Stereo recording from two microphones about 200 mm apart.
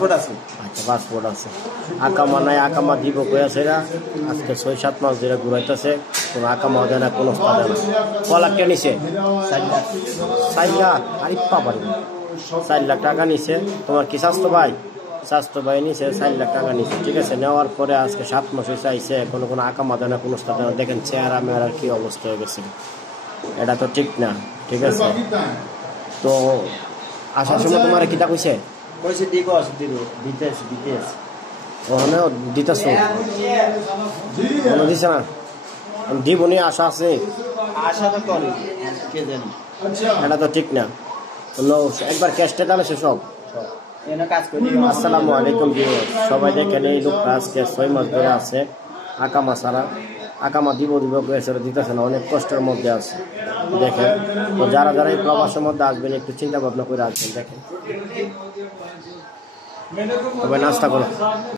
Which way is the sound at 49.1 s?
20° right (ahead or behind).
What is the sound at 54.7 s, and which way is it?
A man's voice, 15° right (ahead or behind).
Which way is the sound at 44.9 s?
10° right (ahead or behind).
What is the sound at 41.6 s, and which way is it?
A man's voice, 20° right (ahead or behind).